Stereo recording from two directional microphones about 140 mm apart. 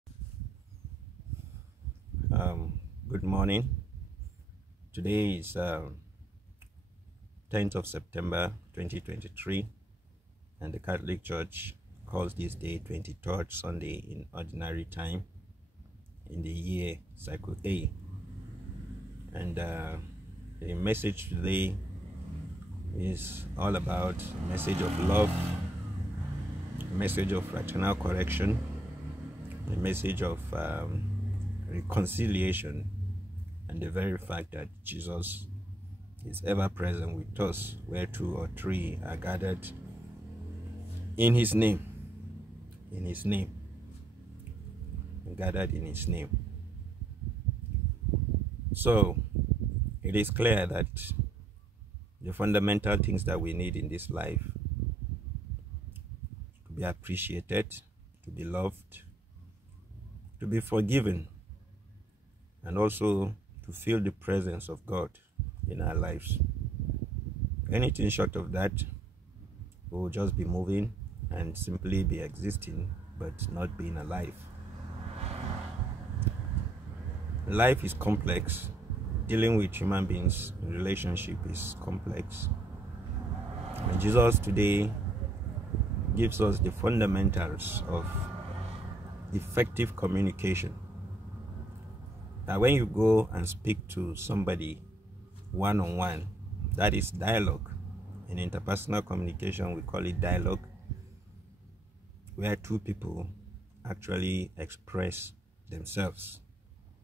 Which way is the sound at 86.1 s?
15° right (ahead or behind).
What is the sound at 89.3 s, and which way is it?
Speech, 15° right (ahead or behind).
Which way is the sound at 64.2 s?
15° right (ahead or behind).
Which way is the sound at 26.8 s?
15° right (ahead or behind).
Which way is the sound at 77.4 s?
15° right (ahead or behind).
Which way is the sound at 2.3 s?
15° right (ahead or behind).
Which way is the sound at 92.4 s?
15° right (ahead or behind).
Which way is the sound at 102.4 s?
15° right (ahead or behind).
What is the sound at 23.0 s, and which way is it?
Speech, 15° right (ahead or behind).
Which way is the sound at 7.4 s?
15° right (ahead or behind).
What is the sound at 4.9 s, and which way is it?
Speech, 15° right (ahead or behind).